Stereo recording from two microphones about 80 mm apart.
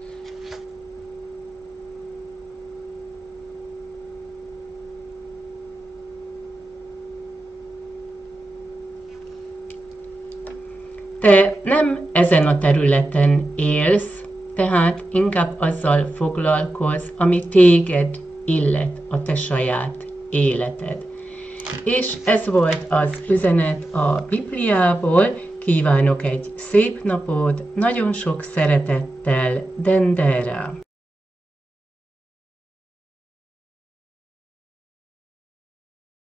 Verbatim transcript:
Te nem ezen a területen élsz, tehát inkább azzal foglalkozz, ami téged illet, a te saját életed. És ez volt az üzenet a Bibliából. Kívánok egy szép napot, nagyon sok szeretettel, Dendera!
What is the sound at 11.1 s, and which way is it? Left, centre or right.
A woman's voice, centre.